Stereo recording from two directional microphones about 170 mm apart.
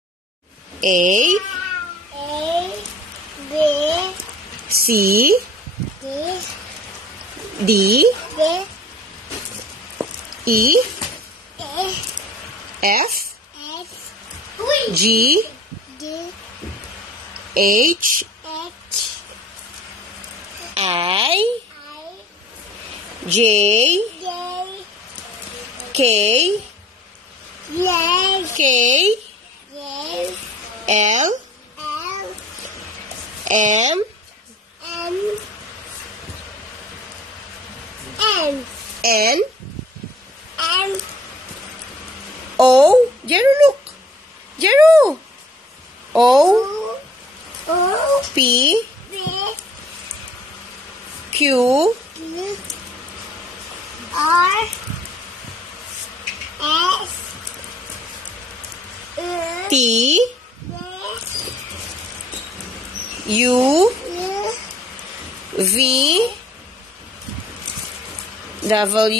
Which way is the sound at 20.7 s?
35° right (ahead or behind).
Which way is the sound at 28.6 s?
45° right (ahead or behind).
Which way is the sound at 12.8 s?
60° right (ahead or behind).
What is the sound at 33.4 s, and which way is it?
Speech, 50° right (ahead or behind).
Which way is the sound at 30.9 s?
45° right (ahead or behind).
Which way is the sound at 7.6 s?
65° right (ahead or behind).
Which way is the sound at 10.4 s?
55° right (ahead or behind).